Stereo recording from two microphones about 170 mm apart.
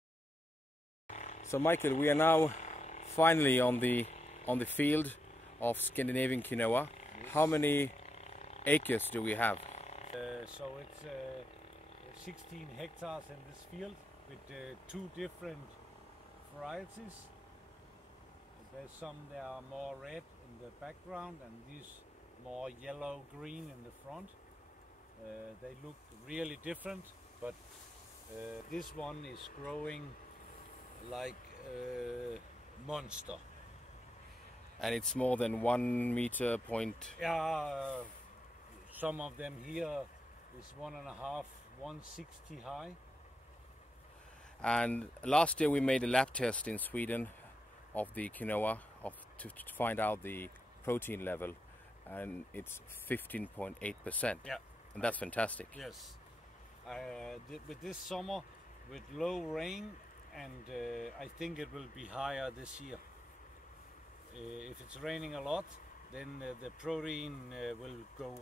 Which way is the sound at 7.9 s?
40° left (ahead or behind).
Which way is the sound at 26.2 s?
5° right (ahead or behind).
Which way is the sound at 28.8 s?
5° left (ahead or behind).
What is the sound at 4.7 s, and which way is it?
Speech, 10° left (ahead or behind).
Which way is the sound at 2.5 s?
45° left (ahead or behind).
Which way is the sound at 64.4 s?
5° right (ahead or behind).